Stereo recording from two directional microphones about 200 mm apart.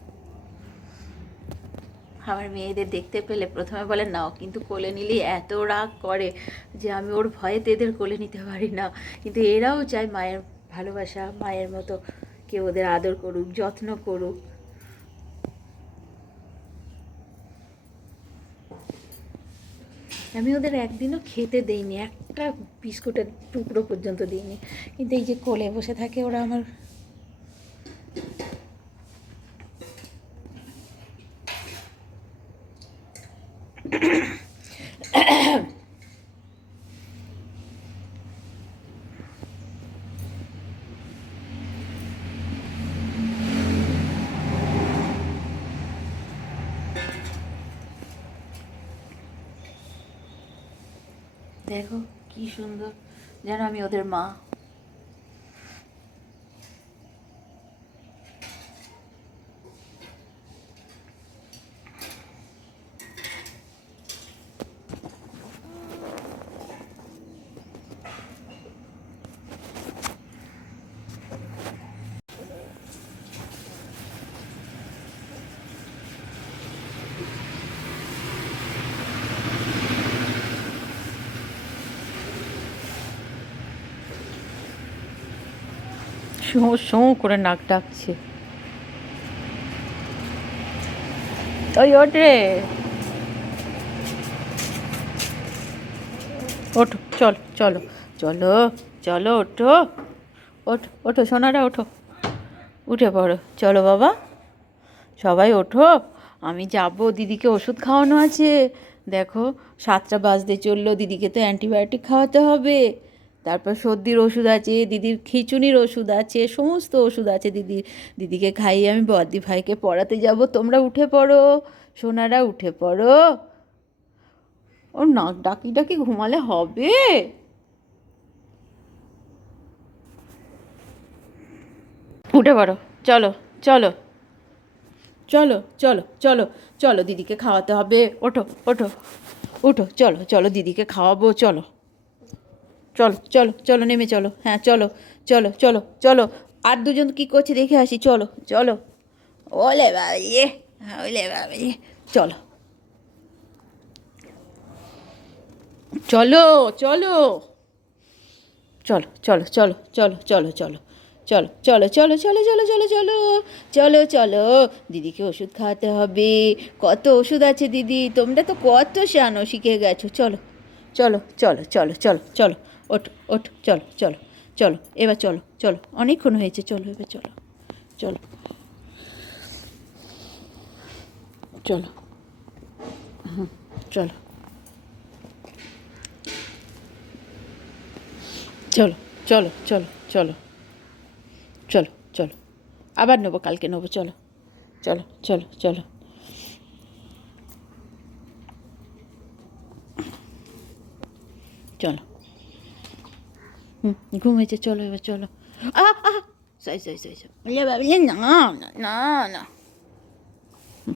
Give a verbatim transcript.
আমার মেয়েদের দেখতে পেলে প্রথমে বলে নাও, কিন্তু কোলে নিলেই এত রাগ করে যে আমি ওর ভয়েতে এদের কোলে নিতে পারি না। কিন্তু এরাও চায় মায়ের ভালোবাসা, মায়ের মতো কেউ ওদের আদর করুক, যত্ন করুক। আমি ওদের একদিনও খেতে দেইনি, একটা বিস্কুটের টুকরো পর্যন্ত দিইনি, কিন্তু এই যে কোলে বসে থাকে ওরা আমার। দেখো কি সুন্দর, যেন আমি ওদের মা। শোঁ শোঁ করে নাক ডাকছে। ওই ওঠ রে, ওঠো, চল চলো চলো চলো, ওঠো ওঠো ওঠো সোনারা, ওঠো, উঠে পড়ো, চলো বাবা সবাই ওঠো। আমি যাবো, দিদিকে ওষুধ খাওয়ানো আছে। দেখো সাতটা বাজতে চললো, দিদিকে তো অ্যান্টিবায়োটিক খাওয়াতে হবে, তারপর সর্দির ওষুধ আছে, দিদির খিচুনির ওষুধ আছে, সমস্ত ওষুধ আছে দিদির। দিদিকে খাইয়ে আমি বদ্দি ভাইকে পড়াতে যাব। তোমরা উঠে পড়ো সোনারা, উঠে পড়ো। ওর নাক ডাকি ডাকি ঘুমালে হবে? উঠে পড়ো, চলো চলো চলো চলো চলো চলো, দিদিকে খাওয়াতে হবে। ওঠো ওঠো উঠো, চলো চলো দিদিকে খাওয়াবো, চলো চলো চলো চলো নেমে চলো। হ্যাঁ চলো চলো চলো চলো, আর দুজন কি করছে দেখে আসি। চলো চলো, ওলে বাবা, ওলে বাবা, চলো চলো চলো চলো চলো চলো চলো চলো চলো চলো চলো চলো চলো চলো চলো চলো চলো চলো, দিদিকে ওষুধ খাওয়াতে হবে। কত ওষুধ আছে দিদি, তোমরা তো কত শানো শিখে গেছো। চলো চলো চলো চলো চলো চলো, ওঠো ওঠো, চলো চলো চলো, এবার চলো চলো, অনেকক্ষণ হয়েছে, চলো এবার চলো চলো চলো হুম চলো চলো চলো চলো চলো চলো চলো, আবার নেবো, কালকে নেবো। চলো চলো চলো চলো চলো, হুম ঘুম হয়েছে, চলো এবার চলো। আহ আহ সই সই সই সই, না না না না,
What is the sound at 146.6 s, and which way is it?
A woman's voice, 35° left (ahead or behind).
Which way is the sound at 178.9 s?
20° left (ahead or behind).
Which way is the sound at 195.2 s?
30° left (ahead or behind).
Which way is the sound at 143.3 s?
40° left (ahead or behind).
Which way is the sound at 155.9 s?
Centre (ahead or behind).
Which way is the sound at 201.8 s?
35° left (ahead or behind).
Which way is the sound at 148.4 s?
15° left (ahead or behind).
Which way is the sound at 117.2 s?
35° right (ahead or behind).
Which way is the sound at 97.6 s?
20° left (ahead or behind).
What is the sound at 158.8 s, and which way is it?
A woman's voice, 10° left (ahead or behind).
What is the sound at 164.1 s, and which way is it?
Speech, 35° left (ahead or behind).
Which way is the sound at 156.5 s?
25° right (ahead or behind).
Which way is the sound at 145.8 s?
15° left (ahead or behind).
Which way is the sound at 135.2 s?
35° right (ahead or behind).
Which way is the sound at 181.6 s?
25° left (ahead or behind).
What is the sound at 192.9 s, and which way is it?
A woman's voice, 35° left (ahead or behind).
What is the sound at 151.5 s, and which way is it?
A woman's voice, 45° left (ahead or behind).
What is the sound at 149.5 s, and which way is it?
A woman's voice, 25° left (ahead or behind).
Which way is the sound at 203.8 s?
40° left (ahead or behind).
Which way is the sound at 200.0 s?
40° left (ahead or behind).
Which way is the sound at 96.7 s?
Centre (ahead or behind).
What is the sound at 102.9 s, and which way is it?
A woman's voice, centre (ahead or behind).